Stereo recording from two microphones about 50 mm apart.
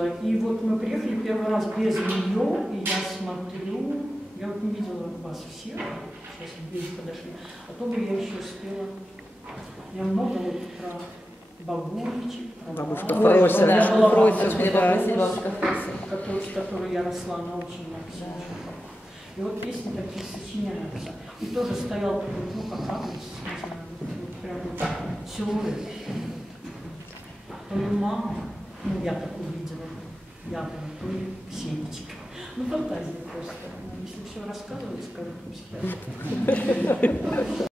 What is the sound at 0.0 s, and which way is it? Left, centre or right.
A man's voice, centre.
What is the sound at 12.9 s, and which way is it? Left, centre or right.
A man's voice, left.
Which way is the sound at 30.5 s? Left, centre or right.
Centre.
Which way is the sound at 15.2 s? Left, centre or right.
Left.